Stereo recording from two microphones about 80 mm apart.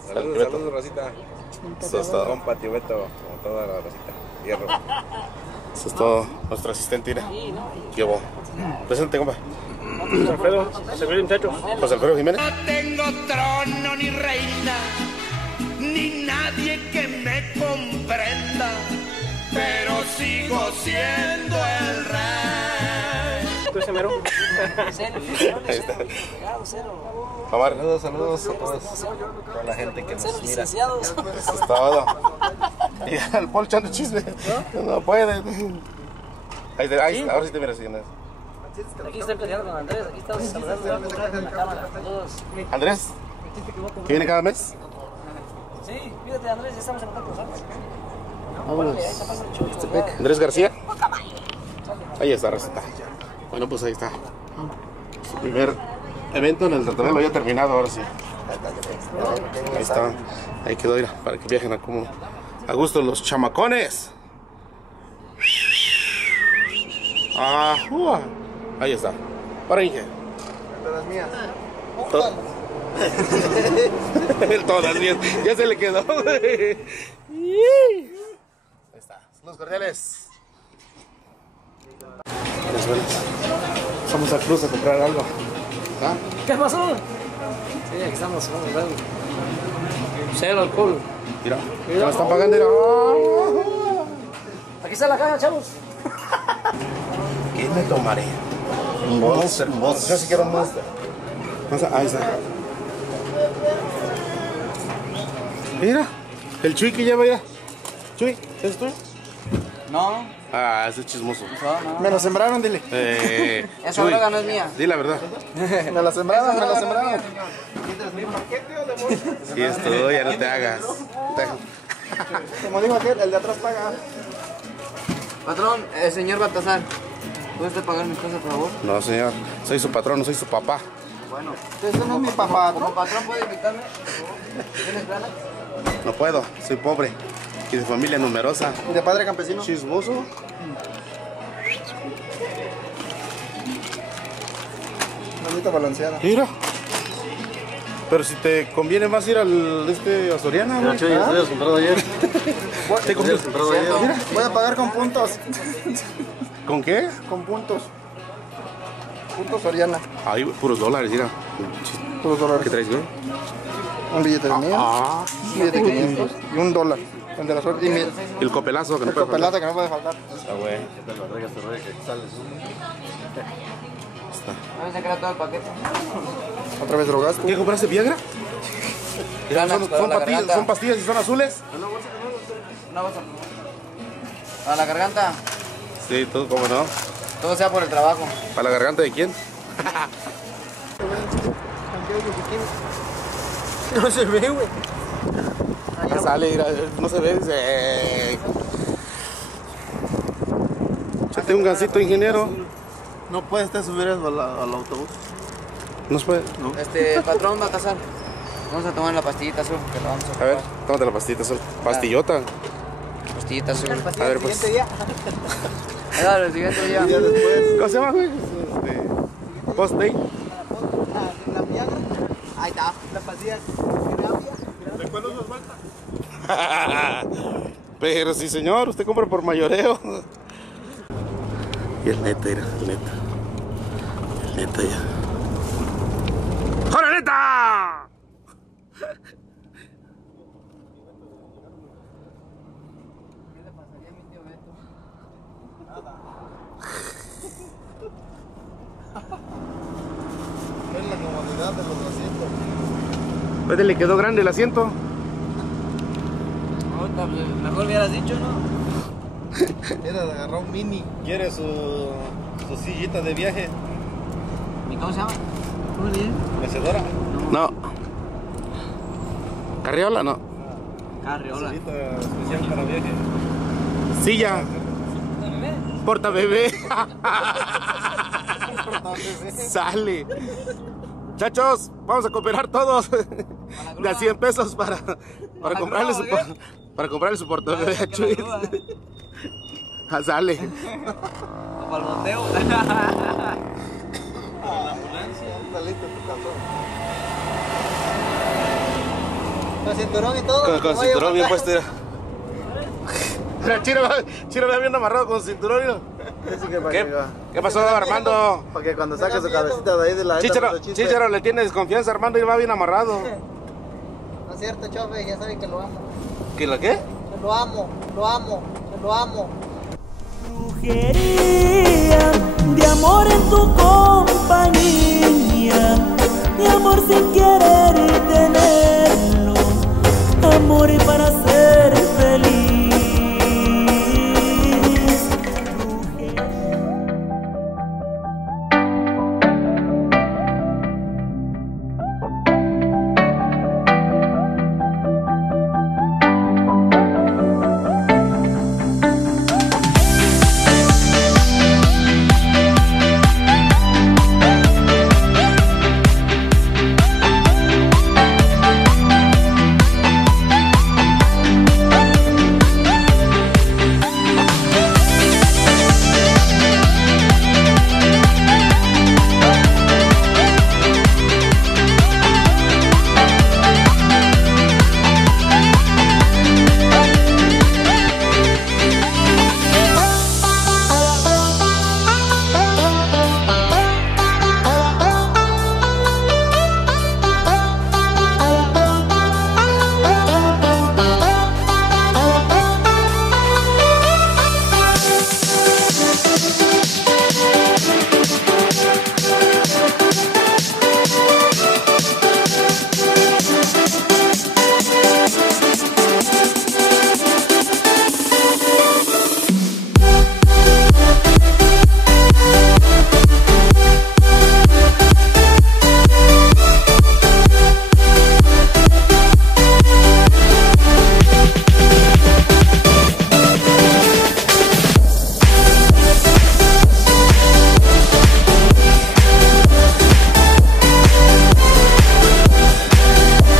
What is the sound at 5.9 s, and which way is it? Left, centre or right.
Speech, centre.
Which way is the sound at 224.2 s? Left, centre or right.
Left.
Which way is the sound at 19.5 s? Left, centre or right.
Centre.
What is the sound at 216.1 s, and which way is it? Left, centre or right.
Speech, centre.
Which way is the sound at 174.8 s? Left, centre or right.
Centre.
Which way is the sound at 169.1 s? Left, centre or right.
Centre.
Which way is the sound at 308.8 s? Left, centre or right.
Left.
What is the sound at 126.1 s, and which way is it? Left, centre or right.
Speech, centre.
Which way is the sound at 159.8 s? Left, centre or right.
Centre.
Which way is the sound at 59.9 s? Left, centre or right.
Right.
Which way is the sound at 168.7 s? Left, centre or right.
Centre.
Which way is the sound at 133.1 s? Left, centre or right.
Centre.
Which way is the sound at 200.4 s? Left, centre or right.
Right.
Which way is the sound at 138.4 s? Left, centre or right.
Centre.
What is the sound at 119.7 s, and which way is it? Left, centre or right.
Speech, centre.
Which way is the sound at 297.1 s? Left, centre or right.
Centre.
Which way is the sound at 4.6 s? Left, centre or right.
Centre.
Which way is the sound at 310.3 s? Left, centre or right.
Centre.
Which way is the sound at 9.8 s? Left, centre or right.
Centre.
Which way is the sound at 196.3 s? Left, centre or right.
Right.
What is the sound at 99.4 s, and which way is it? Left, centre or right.
Speech, centre.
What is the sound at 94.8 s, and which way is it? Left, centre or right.
Speech, left.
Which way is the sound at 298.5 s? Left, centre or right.
Centre.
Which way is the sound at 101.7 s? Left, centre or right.
Centre.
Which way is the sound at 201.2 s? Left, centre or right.
Centre.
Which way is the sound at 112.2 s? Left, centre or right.
Right.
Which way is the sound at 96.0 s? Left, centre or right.
Left.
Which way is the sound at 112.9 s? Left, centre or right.
Centre.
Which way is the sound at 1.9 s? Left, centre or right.
Centre.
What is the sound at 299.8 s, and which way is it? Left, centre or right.
Speech, centre.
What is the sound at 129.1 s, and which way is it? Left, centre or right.
Speech, left.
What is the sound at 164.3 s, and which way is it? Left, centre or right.
Speech, centre.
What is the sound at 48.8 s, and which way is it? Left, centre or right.
A man's voice, left.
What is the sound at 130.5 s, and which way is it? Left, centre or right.
Speech, left.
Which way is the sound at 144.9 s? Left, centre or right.
Left.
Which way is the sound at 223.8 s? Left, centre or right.
Left.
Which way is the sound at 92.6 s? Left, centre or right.
Centre.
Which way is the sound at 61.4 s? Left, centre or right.
Centre.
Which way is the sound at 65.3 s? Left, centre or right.
Centre.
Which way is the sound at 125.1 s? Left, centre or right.
Centre.